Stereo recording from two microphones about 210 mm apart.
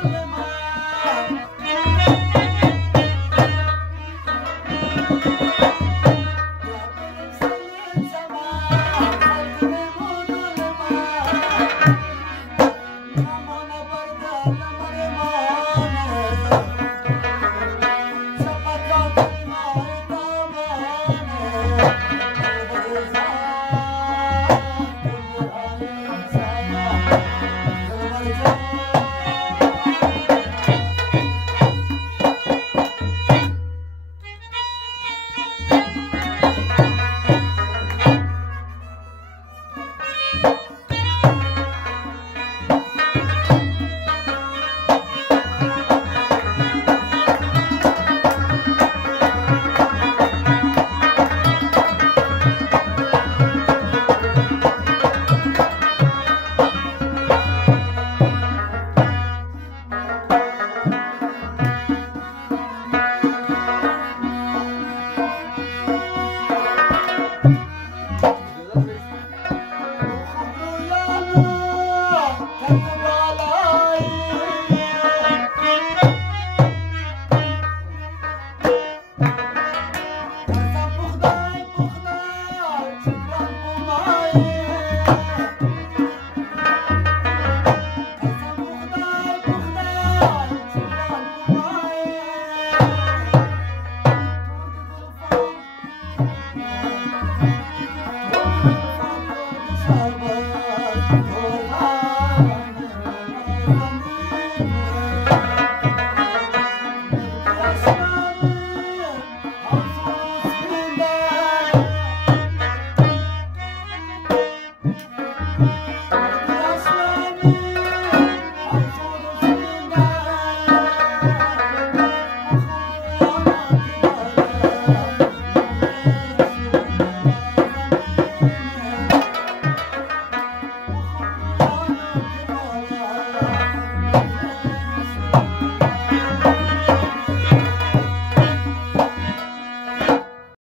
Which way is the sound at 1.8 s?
55° right (ahead or behind).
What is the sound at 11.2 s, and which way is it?
Music, 60° right (ahead or behind).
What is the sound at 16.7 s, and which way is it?
Tabla, 60° right (ahead or behind).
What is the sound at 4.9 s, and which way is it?
Music, 65° right (ahead or behind).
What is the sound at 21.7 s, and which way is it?
Music, 60° right (ahead or behind).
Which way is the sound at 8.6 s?
60° right (ahead or behind).